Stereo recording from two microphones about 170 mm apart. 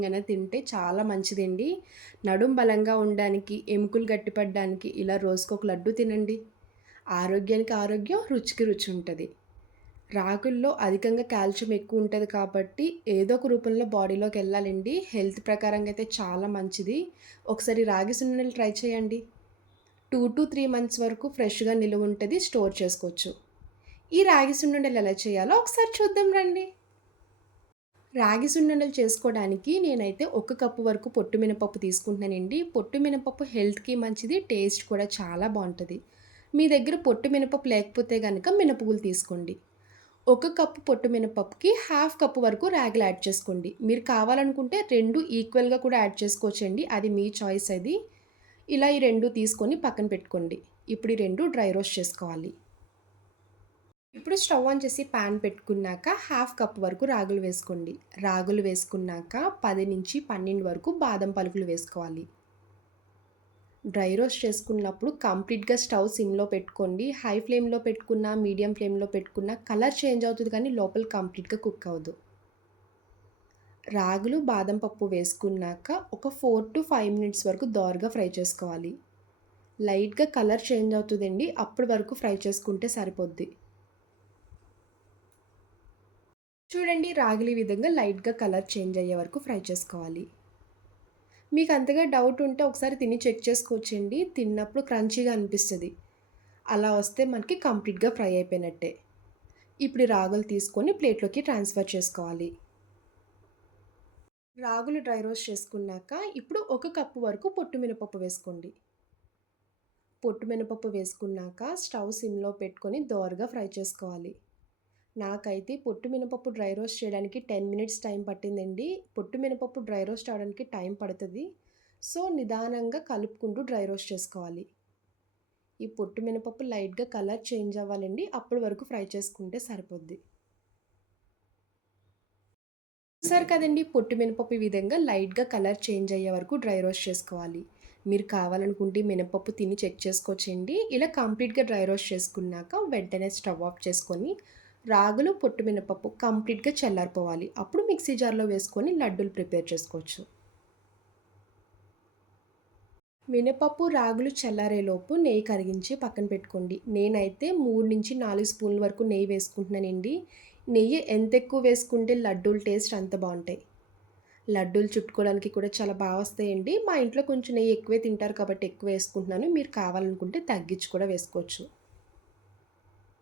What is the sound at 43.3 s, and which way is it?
A woman's voice, 60° right (ahead or behind).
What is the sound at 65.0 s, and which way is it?
Speech, 55° right (ahead or behind).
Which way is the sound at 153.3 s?
65° right (ahead or behind).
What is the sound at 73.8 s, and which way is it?
Speech, 55° right (ahead or behind).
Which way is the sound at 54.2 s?
60° right (ahead or behind).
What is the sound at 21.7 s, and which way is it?
A woman's voice, 60° right (ahead or behind).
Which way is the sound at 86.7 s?
65° right (ahead or behind).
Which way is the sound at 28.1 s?
65° right (ahead or behind).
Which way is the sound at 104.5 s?
65° right (ahead or behind).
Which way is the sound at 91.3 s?
60° right (ahead or behind).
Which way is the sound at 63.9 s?
55° right (ahead or behind).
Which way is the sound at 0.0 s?
60° right (ahead or behind).